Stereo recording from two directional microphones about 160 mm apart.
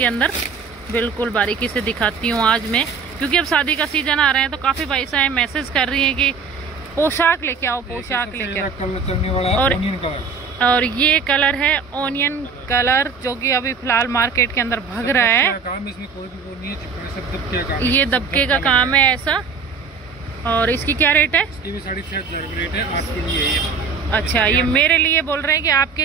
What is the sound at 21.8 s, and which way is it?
Speech, 70° left (ahead or behind).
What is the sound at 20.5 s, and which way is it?
Speech, 10° left (ahead or behind).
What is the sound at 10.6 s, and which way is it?
Speech, 10° left (ahead or behind).